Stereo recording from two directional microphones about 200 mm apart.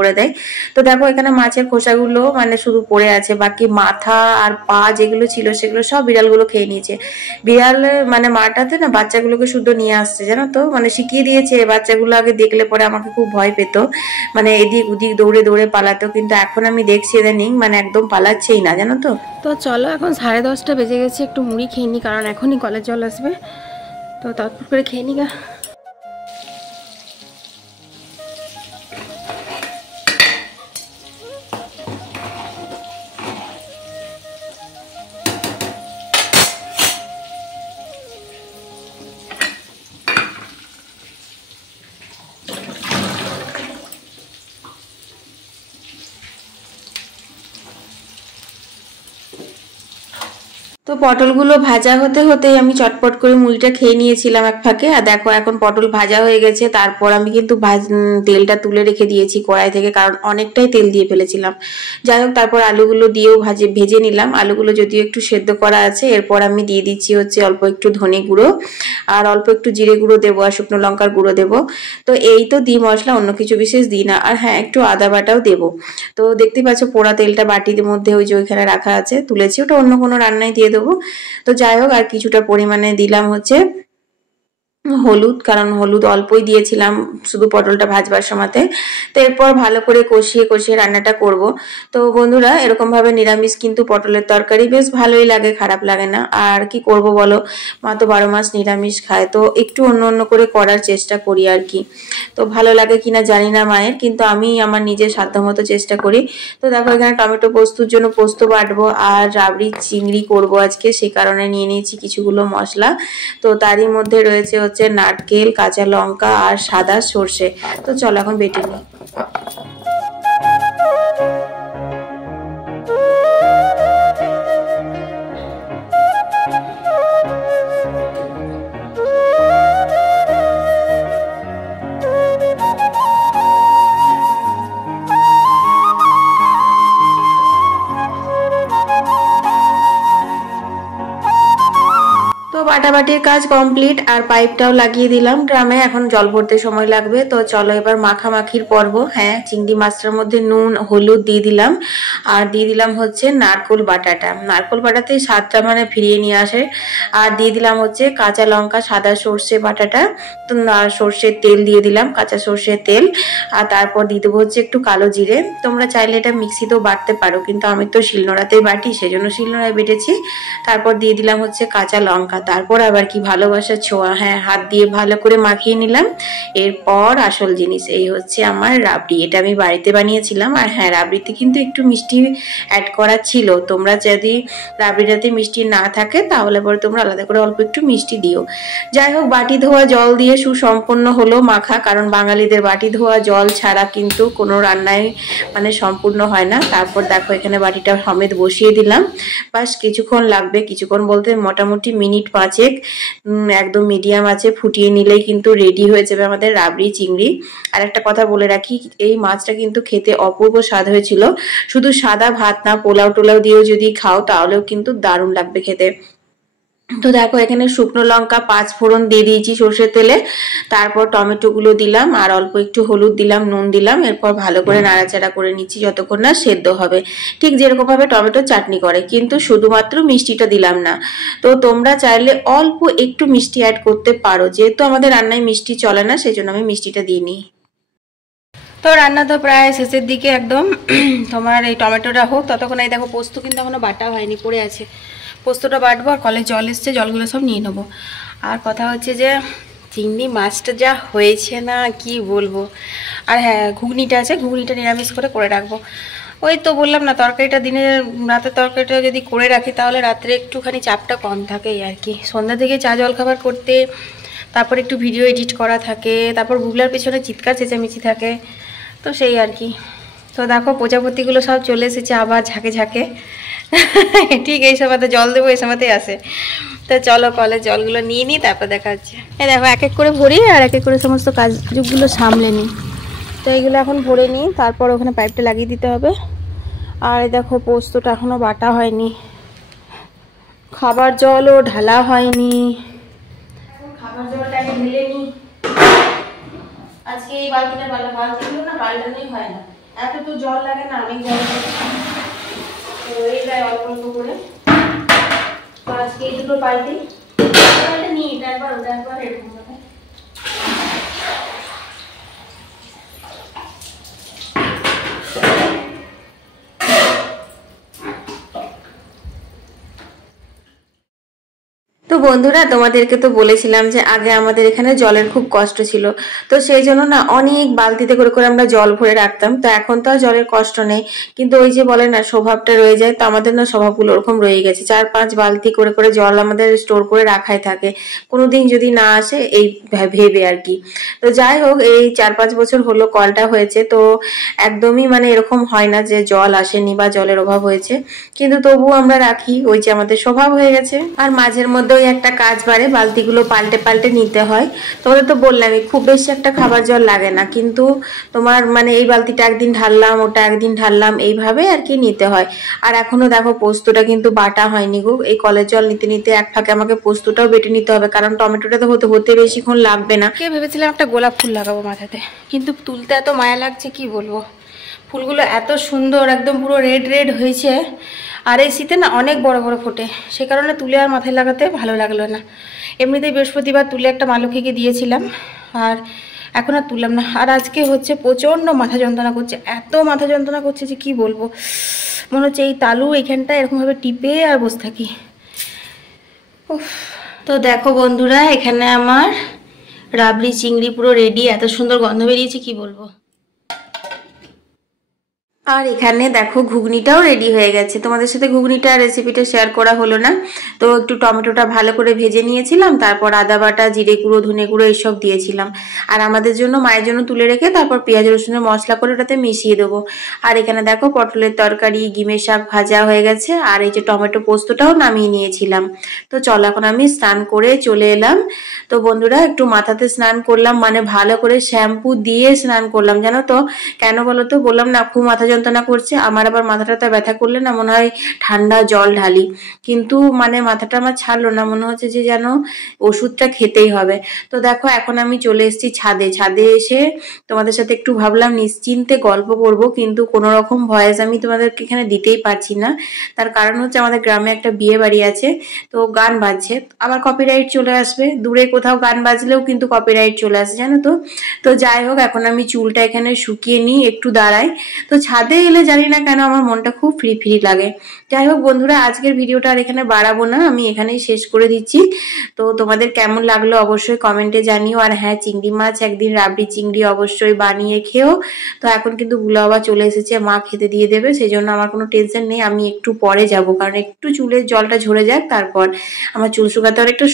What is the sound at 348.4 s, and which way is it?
A woman's voice, 20° right (ahead or behind).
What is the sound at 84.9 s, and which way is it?
Speech, 20° right (ahead or behind).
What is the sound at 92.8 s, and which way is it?
A woman's voice, 20° right (ahead or behind).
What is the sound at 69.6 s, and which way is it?
Speech, 25° right (ahead or behind).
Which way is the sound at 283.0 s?
Centre (ahead or behind).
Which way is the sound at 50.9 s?
25° right (ahead or behind).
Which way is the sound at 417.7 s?
15° right (ahead or behind).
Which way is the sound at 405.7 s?
20° right (ahead or behind).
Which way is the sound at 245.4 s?
Centre (ahead or behind).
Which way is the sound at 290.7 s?
10° left (ahead or behind).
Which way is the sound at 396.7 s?
5° right (ahead or behind).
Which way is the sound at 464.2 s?
15° right (ahead or behind).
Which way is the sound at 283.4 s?
15° left (ahead or behind).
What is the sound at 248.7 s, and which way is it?
A woman's voice, 5° right (ahead or behind).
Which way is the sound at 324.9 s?
20° right (ahead or behind).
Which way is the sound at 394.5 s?
10° right (ahead or behind).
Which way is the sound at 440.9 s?
15° right (ahead or behind).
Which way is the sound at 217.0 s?
20° right (ahead or behind).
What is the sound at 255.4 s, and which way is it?
A woman's voice, centre (ahead or behind).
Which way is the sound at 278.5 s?
Centre (ahead or behind).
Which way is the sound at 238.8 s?
Centre (ahead or behind).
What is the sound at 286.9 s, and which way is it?
A woman's voice, 15° left (ahead or behind).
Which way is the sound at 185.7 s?
20° right (ahead or behind).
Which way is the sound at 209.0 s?
20° right (ahead or behind).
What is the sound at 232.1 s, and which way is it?
Speech, 20° right (ahead or behind).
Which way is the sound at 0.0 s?
15° right (ahead or behind).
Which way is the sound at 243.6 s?
30° left (ahead or behind).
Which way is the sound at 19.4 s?
Centre (ahead or behind).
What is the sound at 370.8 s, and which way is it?
A woman's voice, centre (ahead or behind).